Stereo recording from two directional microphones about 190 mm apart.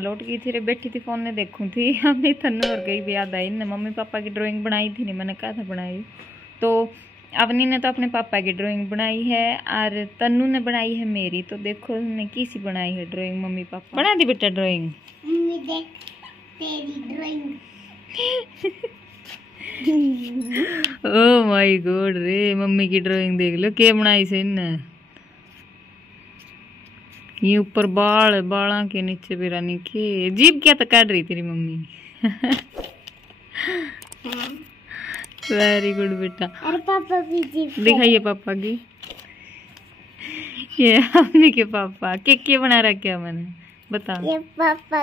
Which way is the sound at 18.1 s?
Centre (ahead or behind).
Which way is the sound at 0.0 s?
10° right (ahead or behind).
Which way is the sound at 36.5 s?
15° left (ahead or behind).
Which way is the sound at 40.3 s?
10° right (ahead or behind).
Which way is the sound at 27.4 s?
10° right (ahead or behind).